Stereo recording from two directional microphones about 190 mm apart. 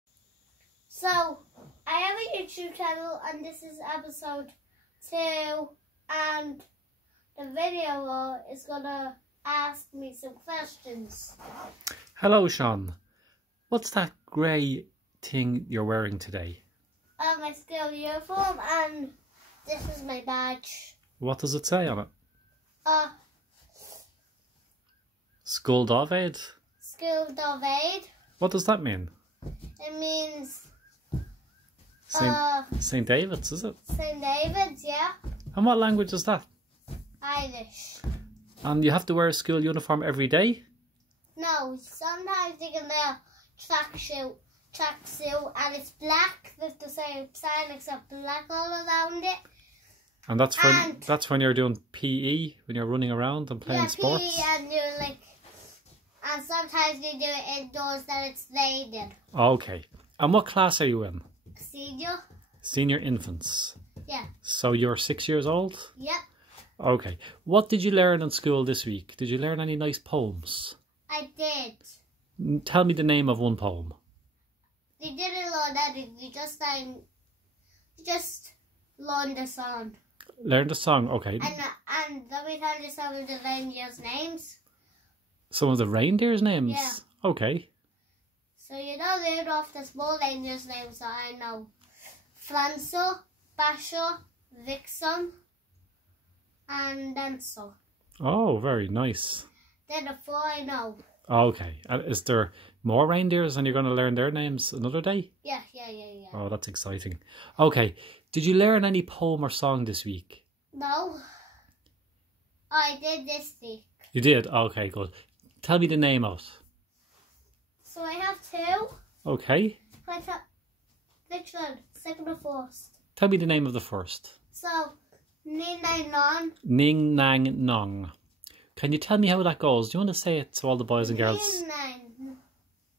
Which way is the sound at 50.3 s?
25° right (ahead or behind).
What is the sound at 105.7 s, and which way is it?
A child's voice, 15° right (ahead or behind).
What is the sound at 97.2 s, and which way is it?
A child's voice, 10° right (ahead or behind).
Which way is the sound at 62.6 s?
25° right (ahead or behind).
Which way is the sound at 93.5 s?
10° right (ahead or behind).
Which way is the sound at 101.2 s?
25° right (ahead or behind).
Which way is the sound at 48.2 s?
15° right (ahead or behind).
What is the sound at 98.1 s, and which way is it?
Speech, 30° right (ahead or behind).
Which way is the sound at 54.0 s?
15° right (ahead or behind).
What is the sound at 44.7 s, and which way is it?
Child singing, 15° right (ahead or behind).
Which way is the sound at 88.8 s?
10° right (ahead or behind).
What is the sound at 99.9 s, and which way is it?
A child's voice, 10° right (ahead or behind).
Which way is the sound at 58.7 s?
15° right (ahead or behind).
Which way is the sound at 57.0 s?
15° right (ahead or behind).